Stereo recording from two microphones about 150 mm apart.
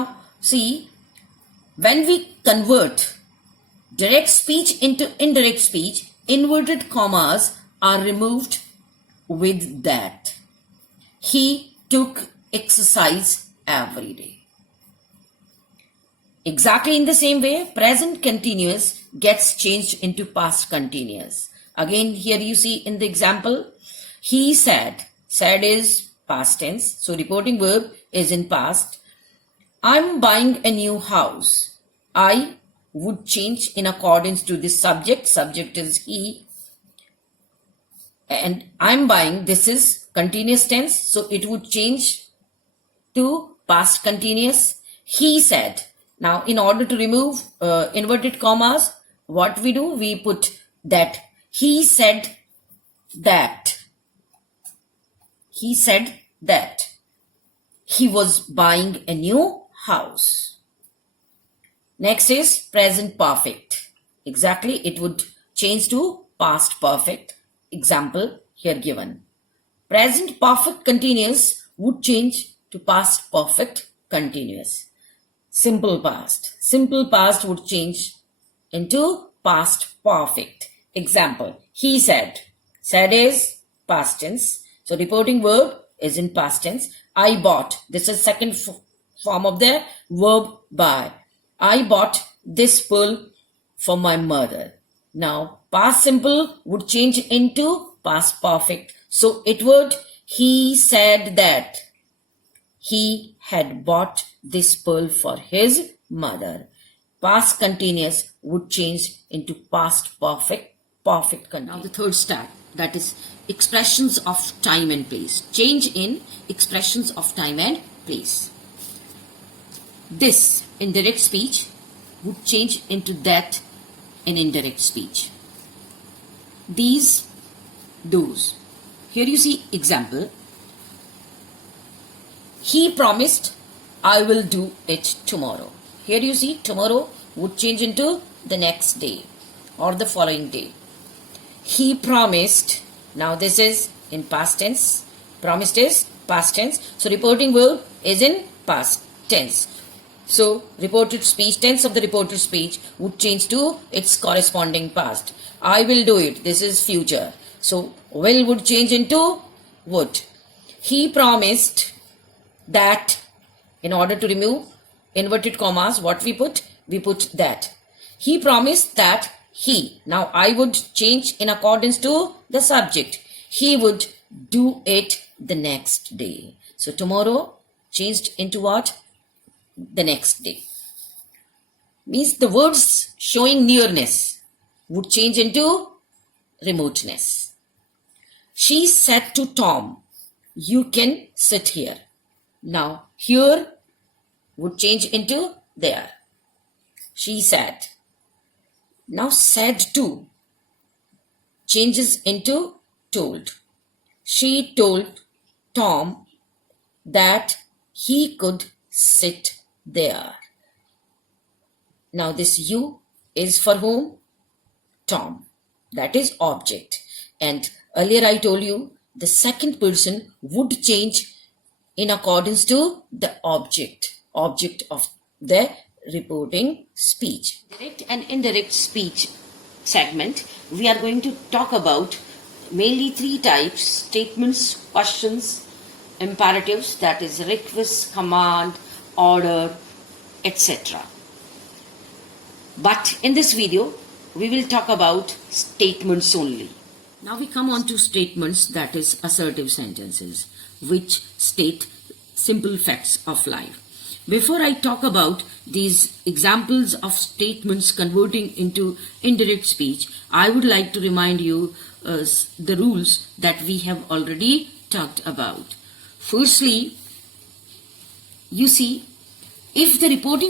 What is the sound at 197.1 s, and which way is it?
Speech, 40° left (ahead or behind).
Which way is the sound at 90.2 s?
40° left (ahead or behind).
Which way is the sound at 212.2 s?
40° left (ahead or behind).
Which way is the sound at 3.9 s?
35° left (ahead or behind).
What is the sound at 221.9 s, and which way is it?
Speech, 35° left (ahead or behind).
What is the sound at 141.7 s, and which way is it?
A woman's voice, 45° left (ahead or behind).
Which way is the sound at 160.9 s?
40° left (ahead or behind).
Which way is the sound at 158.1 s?
40° left (ahead or behind).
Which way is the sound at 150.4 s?
35° left (ahead or behind).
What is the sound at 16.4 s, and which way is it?
A woman's voice, 40° left (ahead or behind).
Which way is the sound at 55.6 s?
50° left (ahead or behind).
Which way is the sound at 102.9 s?
35° left (ahead or behind).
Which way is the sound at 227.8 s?
40° left (ahead or behind).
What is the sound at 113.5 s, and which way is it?
Speech, 40° left (ahead or behind).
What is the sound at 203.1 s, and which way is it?
Speech, 40° left (ahead or behind).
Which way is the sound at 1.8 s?
40° left (ahead or behind).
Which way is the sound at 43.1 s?
40° left (ahead or behind).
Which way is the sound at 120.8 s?
45° left (ahead or behind).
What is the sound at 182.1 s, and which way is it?
Speech, 40° left (ahead or behind).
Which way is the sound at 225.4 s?
35° left (ahead or behind).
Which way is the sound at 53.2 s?
50° left (ahead or behind).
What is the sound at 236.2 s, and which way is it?
A woman's voice, 40° left (ahead or behind).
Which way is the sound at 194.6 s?
50° left (ahead or behind).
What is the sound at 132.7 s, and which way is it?
Speech, 40° left (ahead or behind).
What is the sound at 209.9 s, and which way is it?
Speech, 35° left (ahead or behind).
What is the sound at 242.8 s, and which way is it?
A woman's voice, 45° left (ahead or behind).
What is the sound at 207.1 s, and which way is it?
Speech, 35° left (ahead or behind).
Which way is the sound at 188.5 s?
50° left (ahead or behind).